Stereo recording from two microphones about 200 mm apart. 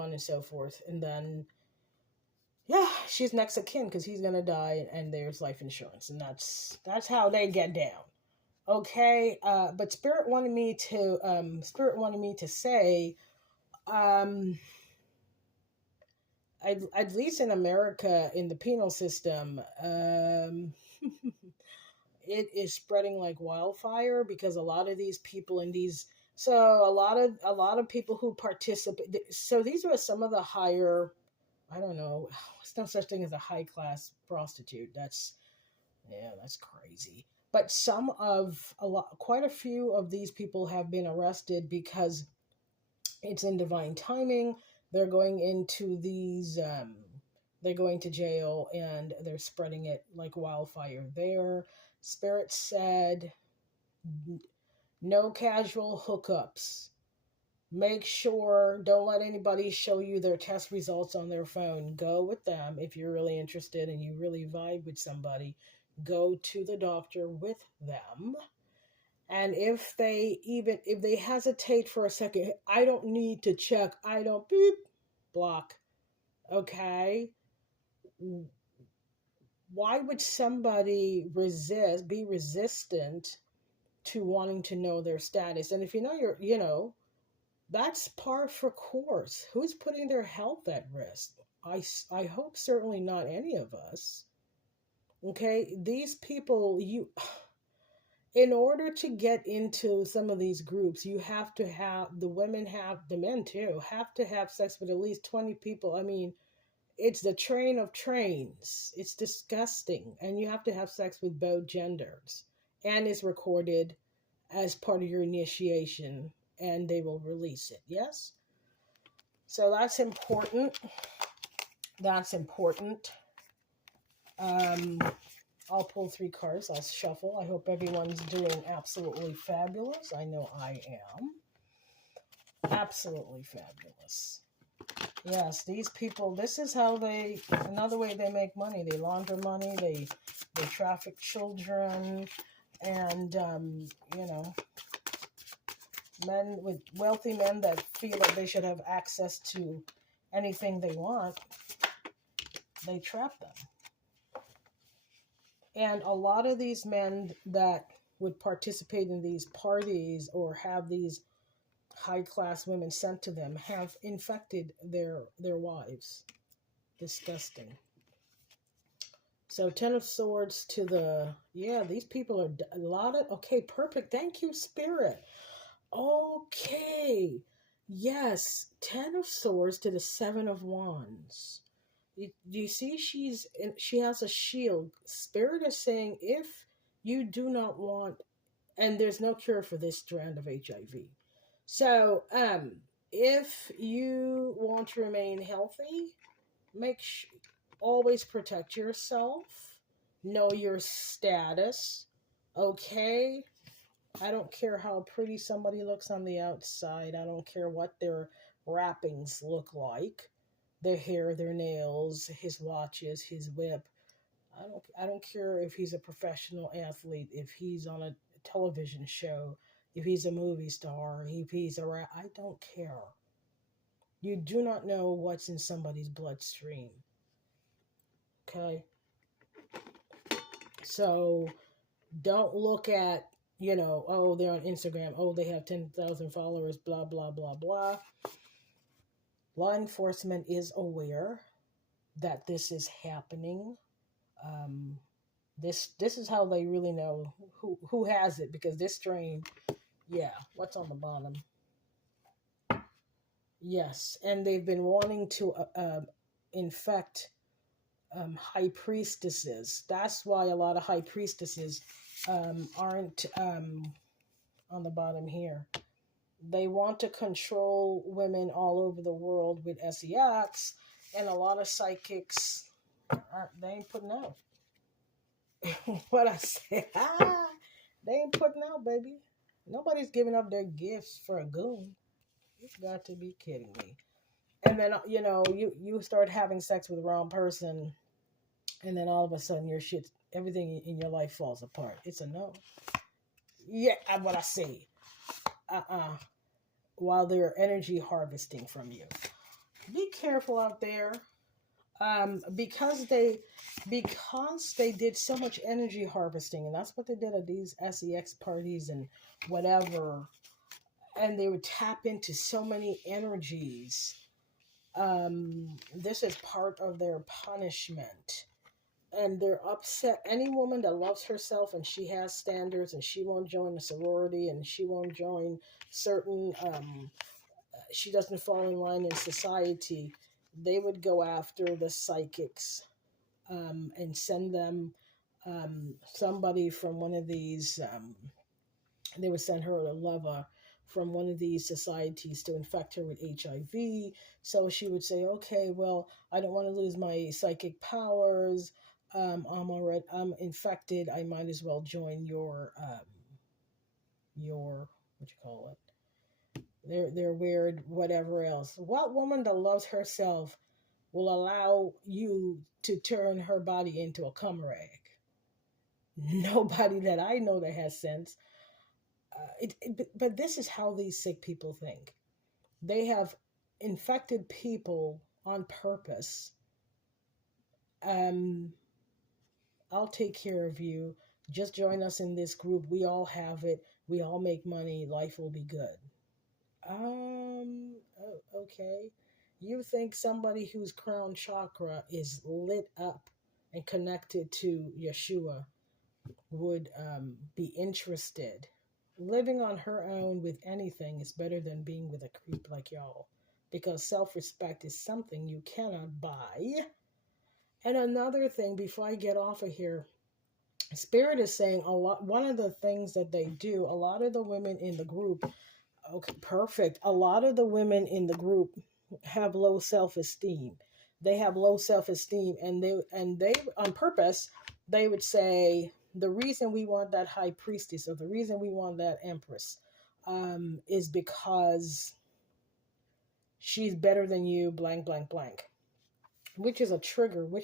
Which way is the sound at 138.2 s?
40° right (ahead or behind).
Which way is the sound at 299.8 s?
55° right (ahead or behind).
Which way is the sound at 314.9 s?
45° right (ahead or behind).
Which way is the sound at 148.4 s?
45° right (ahead or behind).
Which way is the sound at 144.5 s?
25° right (ahead or behind).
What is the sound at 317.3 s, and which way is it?
Speech, 50° right (ahead or behind).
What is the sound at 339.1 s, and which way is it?
Speech, 45° right (ahead or behind).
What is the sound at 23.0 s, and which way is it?
Speech, 40° right (ahead or behind).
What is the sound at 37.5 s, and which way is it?
Speech, 45° right (ahead or behind).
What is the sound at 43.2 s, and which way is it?
Speech, 45° right (ahead or behind).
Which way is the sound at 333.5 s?
45° right (ahead or behind).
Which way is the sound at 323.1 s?
45° right (ahead or behind).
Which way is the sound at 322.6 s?
45° right (ahead or behind).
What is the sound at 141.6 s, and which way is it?
Speech, 20° right (ahead or behind).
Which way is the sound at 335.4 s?
45° right (ahead or behind).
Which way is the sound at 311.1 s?
45° right (ahead or behind).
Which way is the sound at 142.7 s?
35° right (ahead or behind).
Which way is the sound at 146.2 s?
25° right (ahead or behind).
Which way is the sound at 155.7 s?
50° right (ahead or behind).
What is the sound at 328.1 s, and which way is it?
Speech, 45° right (ahead or behind).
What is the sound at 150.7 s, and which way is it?
Speech, 30° right (ahead or behind).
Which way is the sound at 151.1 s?
35° right (ahead or behind).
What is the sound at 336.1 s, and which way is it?
Speech, 45° right (ahead or behind).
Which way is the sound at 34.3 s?
35° right (ahead or behind).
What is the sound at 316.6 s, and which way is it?
Speech, 35° right (ahead or behind).